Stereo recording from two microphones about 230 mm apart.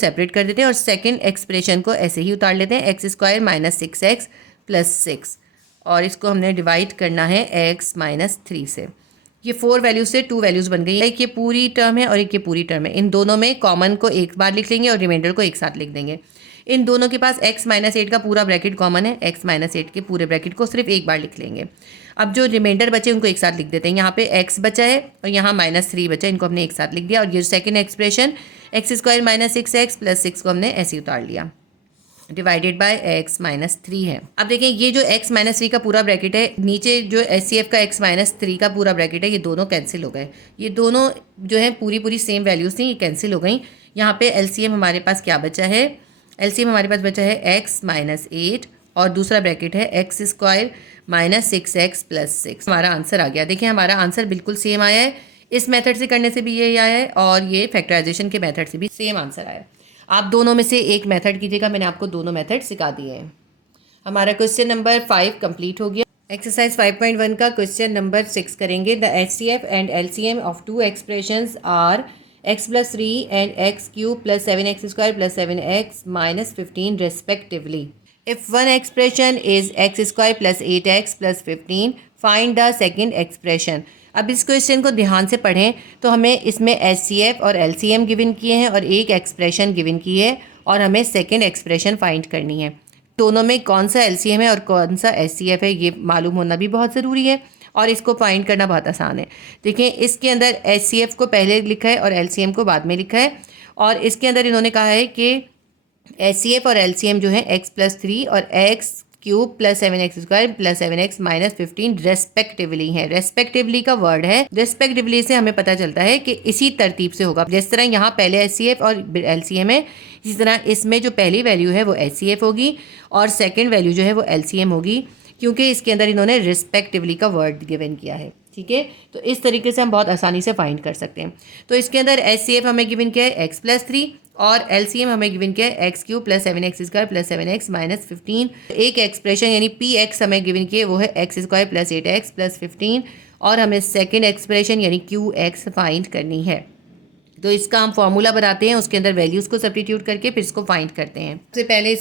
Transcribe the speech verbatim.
Separate कर देते हैं और सेकंड एक्सप्रेशन को ऐसे ही उतार लेते हैं, x square minus six x plus six, और इसको हमने डिवाइड करना है एक्स माइनस थ्री से। ये फोर वैल्यूज से टू वैल्यूज़ बन गई, एक ये पूरी टर्म है और एक ये पूरी टर्म है। इन दोनों में कॉमन को एक बार लिख लेंगे और रिमाइंडर को एक साथ लिख देंगे। इन दोनों के पास x माइनस एट का पूरा ब्रैकेट कॉमन है, x माइनस एट के पूरे ब्रैकेट को सिर्फ एक बार लिख लेंगे। अब जो रिमाइंडर बचे उनको एक साथ लिख देते हैं। यहाँ पे x बचा है और यहाँ माइनस थ्री बचा है, इनको हमने एक साथ लिख दिया। और ये second expression x square minus six x plus six को हमने ऐसे ही उतार लिया, divided by x minus three है। अब देखें ये जो x माइनस थ्री का पूरा ब्रैकेट है, नीचे जो एच सी एफ का x माइनस थ्री का पूरा ब्रैकेट है, ये दोनों कैंसिल हो गए। ये दोनों जो है पूरी पूरी सेम वैल्यूज थी, ये कैंसिल हो गई। यहाँ पे एलसीएम हमारे पास क्या बचा है, एलसीएम हमारे पास बचा है x माइनस एट और दूसरा ब्रैकेट है x square minus six x plus six. हमारा आंसर आ गया। देखिए हमारा आंसर बिल्कुल सेम आया है, इस मेथड से करने से भी ये आया है और ये फैक्टराइजेशन के मेथड से भी सेम आंसर आया है। आप दोनों में से एक मेथड कीजिएगा, मैंने आपको दोनों मेथड सिखा दिए हैं। हमारा क्वेश्चन नंबर फाइव कंप्लीट हो गया। एक्सरसाइज फाइव पॉइंट वन का क्वेश्चन नंबर सिक्स करेंगे। The H C F and L C M of to expressions are x plus three and x cube plus seven x square plus seven x minus fifteen respectively. If one expression is x square plus eight x plus fifteen, find the second expression। अब इस question को ध्यान से पढ़ें तो हमें इसमें H C F और एल सी एम गिवन किए हैं और एक एक्सप्रेशन गिवन की है और हमें सेकंड एक्सप्रेशन फाइंड करनी है। दोनों में कौन सा एल सी एम है और कौन सा एच सी एफ है ये मालूम होना भी बहुत ज़रूरी है और इसको फाइंड करना बहुत आसान है। देखिए इसके अंदर एच सी एफ को पहले लिखा है और एल सी एम को बाद में लिखा है और इसके अंदर इन्होंने कहा है कि एच सी एफ और एल सी एम जो है एक्स प्लस थ्री और x cube plus seven x square plus seven x minus fifteen respectively है। रेस्पेक्टिवली का वर्ड है, रेस्पेक्टिवली से हमें पता चलता है कि इसी तरतीब से होगा। जिस तरह यहाँ पहले एच सी एफ और एल सी एम है, इसी तरह इसमें जो पहली वैल्यू है वो एच सी एफ होगी और सेकेंड वैल्यू जो है वो एल सी एम होगी, क्योंकि इसके अंदर इन्होंने रेस्पेक्टिवली का वर्ड गिवन किया है। ठीक है, तो इस तरीके से हम बहुत आसानी से फाइंड कर सकते हैं। तो इसके अंदर एच सी एफ हमें गिवन किया है एक्स प्लस थ्री और एल सी एम हमें गिवन किया है x cube plus seven x square plus seven x minus fifteen. एक एक्सप्रेशन यानी पी एक्स हमें गिवन किया है वो है x square plus eight x plus fifteen और हमें सेकेंड एक्सप्रेशन यानी क्यू एक्स फाइंड करनी है। तो इसका हम फॉर्मूला बनाते हैं, उसके अंदर वैल्यूज़ को सब्स्टिट्यूट करके फिर इसको फाइंड करते हैं। सबसे पहले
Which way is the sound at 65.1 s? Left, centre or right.
Right.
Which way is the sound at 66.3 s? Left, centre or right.
Right.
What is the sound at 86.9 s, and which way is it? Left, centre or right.
Speech, right.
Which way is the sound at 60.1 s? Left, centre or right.
Right.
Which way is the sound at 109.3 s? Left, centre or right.
Right.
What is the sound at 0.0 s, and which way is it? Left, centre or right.
Speech, right.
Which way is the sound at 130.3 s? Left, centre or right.
Right.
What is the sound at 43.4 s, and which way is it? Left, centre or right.
Speech, right.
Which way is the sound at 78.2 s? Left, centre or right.
Right.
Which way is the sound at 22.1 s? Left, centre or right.
Right.